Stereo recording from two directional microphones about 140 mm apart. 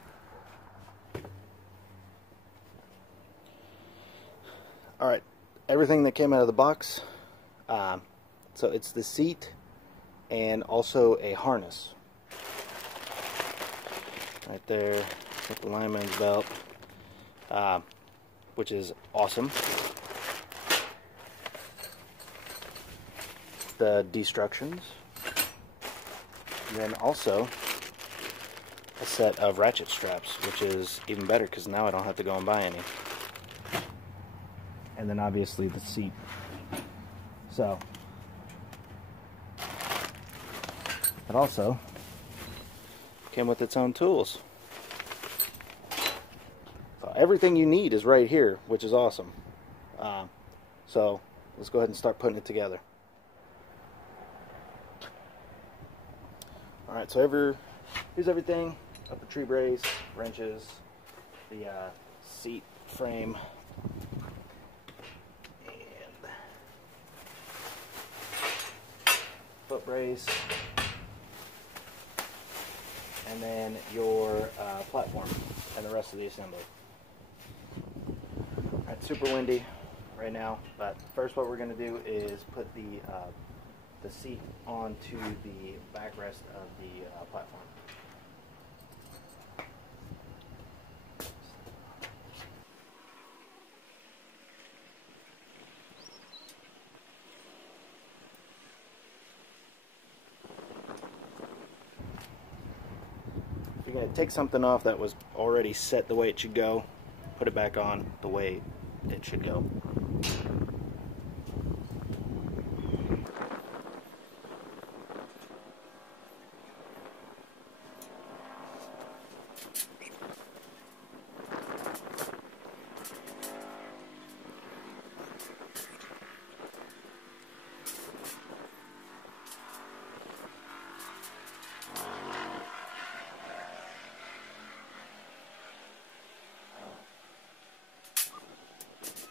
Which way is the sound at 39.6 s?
10° right (ahead or behind).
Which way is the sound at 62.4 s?
45° left (ahead or behind).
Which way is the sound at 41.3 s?
20° left (ahead or behind).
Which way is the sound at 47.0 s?
30° left (ahead or behind).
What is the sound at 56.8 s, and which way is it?
Speech, 30° left (ahead or behind).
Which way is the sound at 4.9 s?
25° left (ahead or behind).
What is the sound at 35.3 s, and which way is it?
Speech, 30° left (ahead or behind).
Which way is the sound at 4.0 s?
40° left (ahead or behind).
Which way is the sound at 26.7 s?
5° left (ahead or behind).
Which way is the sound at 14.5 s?
40° left (ahead or behind).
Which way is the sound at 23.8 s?
30° left (ahead or behind).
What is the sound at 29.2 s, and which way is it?
Speech, 35° left (ahead or behind).